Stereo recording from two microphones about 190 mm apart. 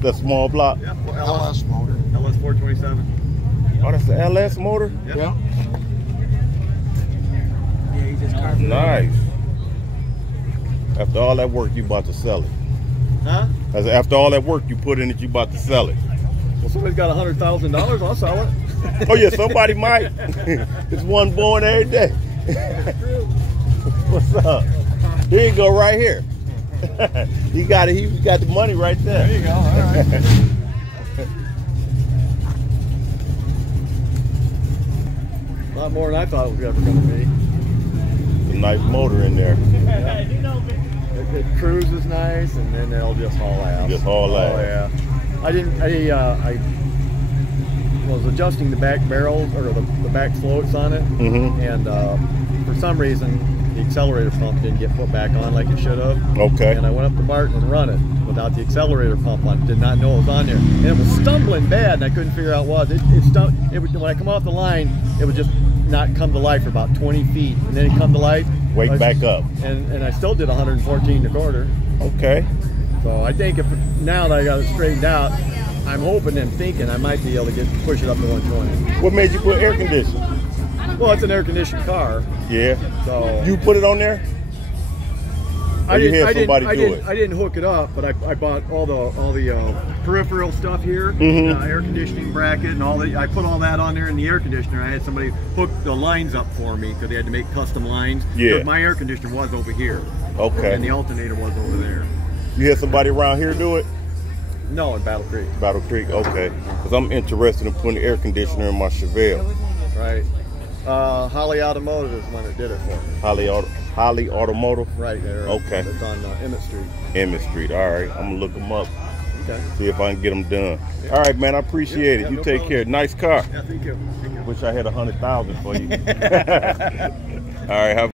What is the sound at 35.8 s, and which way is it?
Speech, 65° right (ahead or behind).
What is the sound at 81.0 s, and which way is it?
Speech, 70° right (ahead or behind).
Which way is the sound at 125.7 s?
75° right (ahead or behind).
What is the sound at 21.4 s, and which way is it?
Speech, 25° right (ahead or behind).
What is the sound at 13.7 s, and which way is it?
Speech, 20° right (ahead or behind).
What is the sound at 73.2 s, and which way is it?
Speech, 60° right (ahead or behind).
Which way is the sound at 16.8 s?
60° right (ahead or behind).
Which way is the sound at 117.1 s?
10° right (ahead or behind).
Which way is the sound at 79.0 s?
15° right (ahead or behind).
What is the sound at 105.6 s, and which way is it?
Speech, 15° right (ahead or behind).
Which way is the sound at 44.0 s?
30° right (ahead or behind).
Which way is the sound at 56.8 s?
55° right (ahead or behind).